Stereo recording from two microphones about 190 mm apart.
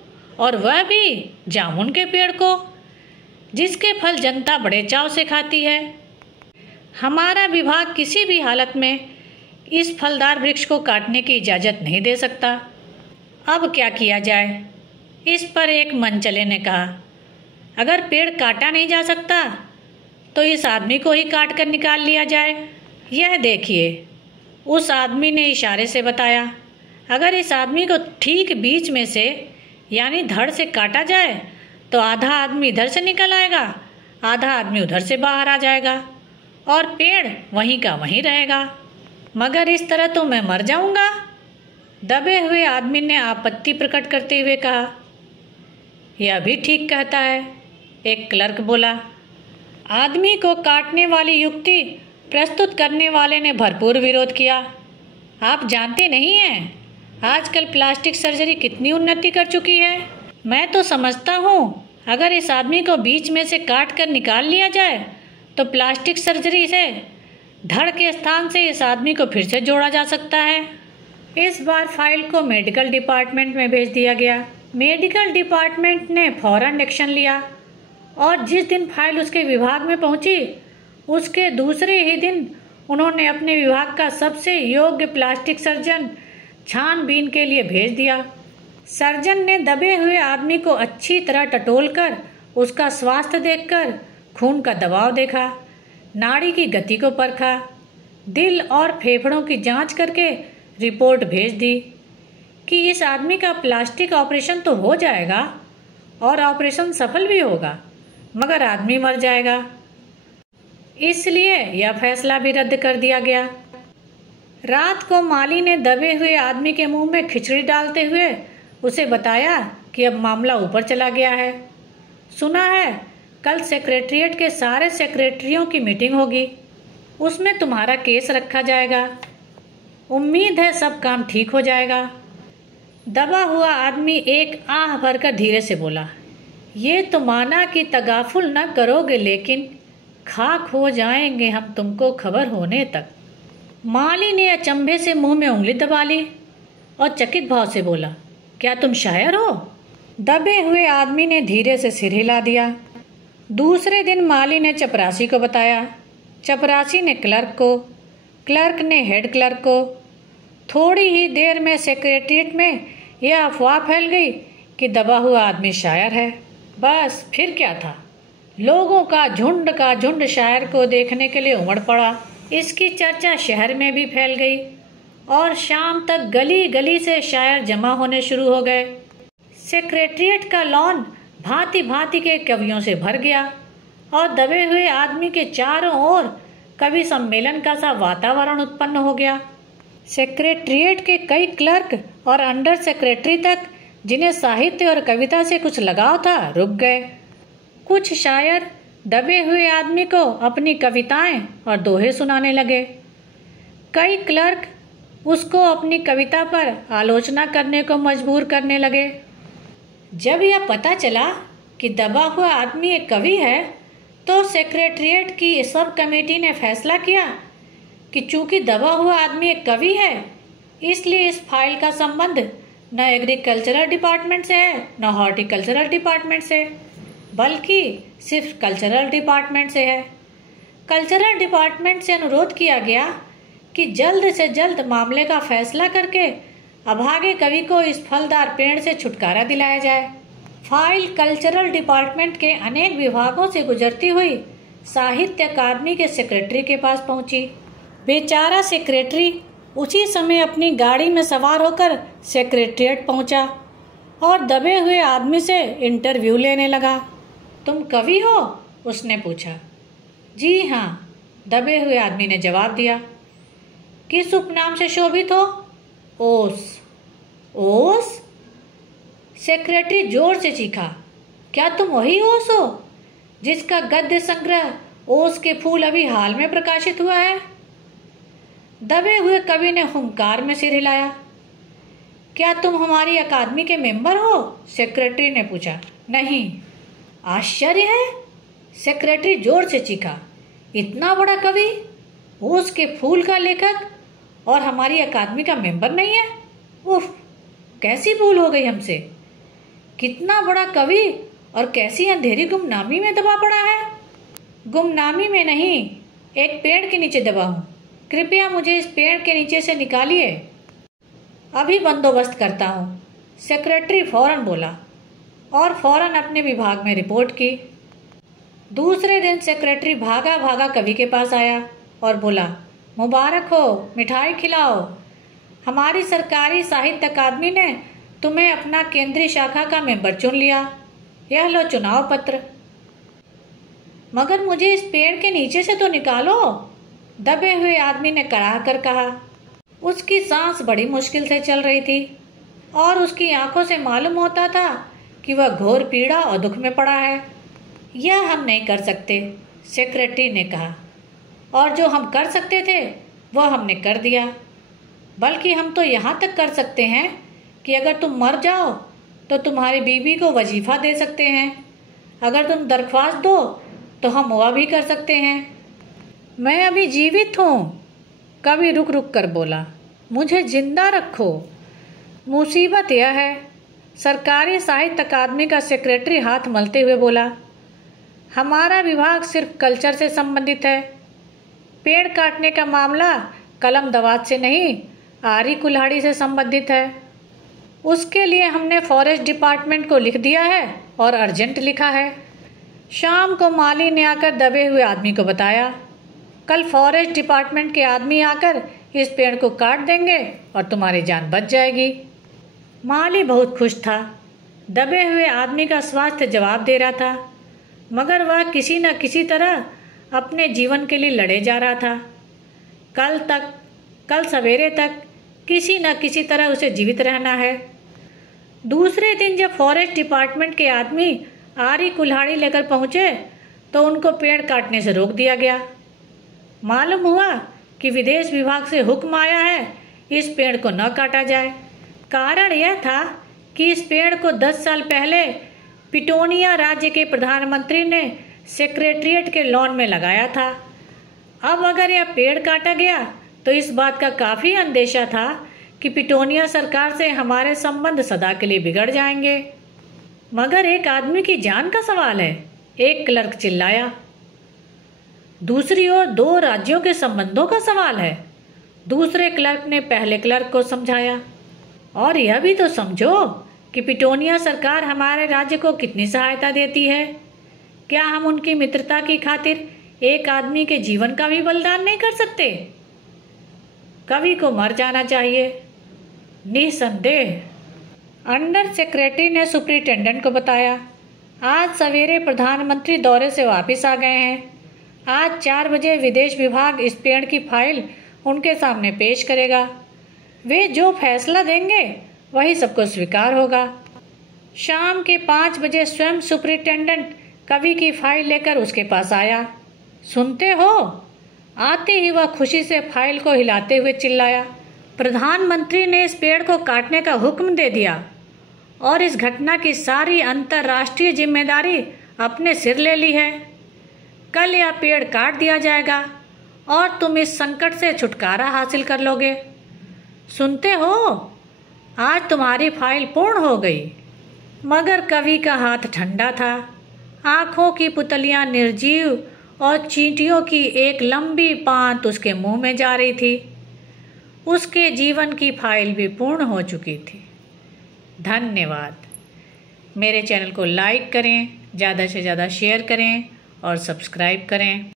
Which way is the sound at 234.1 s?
40° right (ahead or behind).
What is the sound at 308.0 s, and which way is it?
A woman's voice, 35° right (ahead or behind).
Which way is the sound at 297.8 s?
40° right (ahead or behind).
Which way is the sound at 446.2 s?
10° right (ahead or behind).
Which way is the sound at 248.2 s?
15° left (ahead or behind).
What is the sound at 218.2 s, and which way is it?
A woman's voice, 40° right (ahead or behind).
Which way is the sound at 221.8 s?
40° right (ahead or behind).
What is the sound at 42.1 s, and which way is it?
A woman's voice, centre (ahead or behind).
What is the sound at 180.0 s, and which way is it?
A woman's voice, 40° right (ahead or behind).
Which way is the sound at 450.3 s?
10° right (ahead or behind).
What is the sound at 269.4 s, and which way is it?
A woman's voice, 40° right (ahead or behind).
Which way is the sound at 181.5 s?
10° right (ahead or behind).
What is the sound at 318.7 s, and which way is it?
A woman's voice, 40° right (ahead or behind).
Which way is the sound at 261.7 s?
40° right (ahead or behind).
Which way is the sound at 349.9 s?
40° right (ahead or behind).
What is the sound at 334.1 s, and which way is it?
A woman's voice, 40° right (ahead or behind).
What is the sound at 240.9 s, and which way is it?
A woman's voice, 40° right (ahead or behind).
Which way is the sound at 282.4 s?
45° right (ahead or behind).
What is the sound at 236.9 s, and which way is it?
A woman's voice, 40° right (ahead or behind).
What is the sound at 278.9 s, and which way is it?
A woman's voice, 40° right (ahead or behind).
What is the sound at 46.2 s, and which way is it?
A woman's voice, 5° left (ahead or behind).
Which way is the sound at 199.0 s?
5° right (ahead or behind).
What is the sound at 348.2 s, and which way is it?
A woman's voice, 40° right (ahead or behind).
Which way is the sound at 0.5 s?
Centre (ahead or behind).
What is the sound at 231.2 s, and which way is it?
A woman's voice, 40° right (ahead or behind).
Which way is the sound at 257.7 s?
40° right (ahead or behind).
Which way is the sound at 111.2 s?
10° right (ahead or behind).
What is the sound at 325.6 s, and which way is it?
A woman's voice, 40° right (ahead or behind).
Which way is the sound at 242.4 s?
40° right (ahead or behind).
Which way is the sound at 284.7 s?
40° right (ahead or behind).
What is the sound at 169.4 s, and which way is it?
A woman's voice, 30° right (ahead or behind).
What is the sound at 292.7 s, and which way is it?
A woman's voice, 40° right (ahead or behind).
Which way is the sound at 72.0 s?
10° right (ahead or behind).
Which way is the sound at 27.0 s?
5° left (ahead or behind).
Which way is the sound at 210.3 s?
40° right (ahead or behind).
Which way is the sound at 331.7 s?
35° right (ahead or behind).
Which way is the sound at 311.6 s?
40° right (ahead or behind).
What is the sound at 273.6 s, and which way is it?
A woman's voice, 40° right (ahead or behind).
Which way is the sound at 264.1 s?
40° right (ahead or behind).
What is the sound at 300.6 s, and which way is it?
A woman's voice, 40° right (ahead or behind).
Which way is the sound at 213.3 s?
40° right (ahead or behind).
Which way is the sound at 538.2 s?
10° left (ahead or behind).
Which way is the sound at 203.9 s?
10° right (ahead or behind).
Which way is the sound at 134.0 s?
5° right (ahead or behind).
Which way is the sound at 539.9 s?
10° left (ahead or behind).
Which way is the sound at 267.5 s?
50° right (ahead or behind).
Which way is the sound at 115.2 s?
10° right (ahead or behind).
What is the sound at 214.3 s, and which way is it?
A woman's voice, 40° right (ahead or behind).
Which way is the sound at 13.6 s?
5° left (ahead or behind).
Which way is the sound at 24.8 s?
5° left (ahead or behind).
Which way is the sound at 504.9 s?
10° left (ahead or behind).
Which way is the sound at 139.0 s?
10° right (ahead or behind).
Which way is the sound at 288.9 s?
40° right (ahead or behind).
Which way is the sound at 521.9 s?
10° left (ahead or behind).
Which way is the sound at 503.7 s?
45° left (ahead or behind).